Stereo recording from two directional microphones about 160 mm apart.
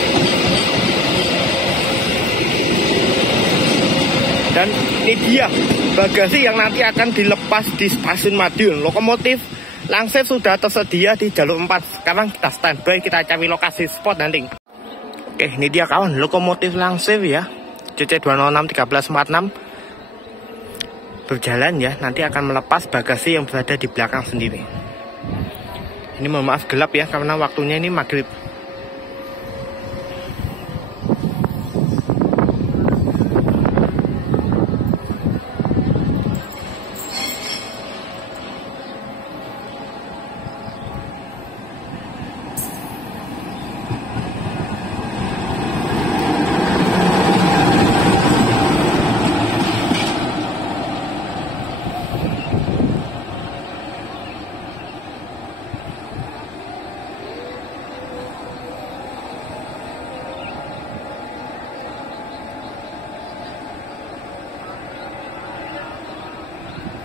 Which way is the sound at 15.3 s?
10° right (ahead or behind).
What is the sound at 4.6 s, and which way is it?
Speech, 75° right (ahead or behind).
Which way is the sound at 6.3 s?
10° right (ahead or behind).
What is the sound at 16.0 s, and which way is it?
Speech, centre (ahead or behind).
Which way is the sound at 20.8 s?
15° right (ahead or behind).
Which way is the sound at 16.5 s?
20° right (ahead or behind).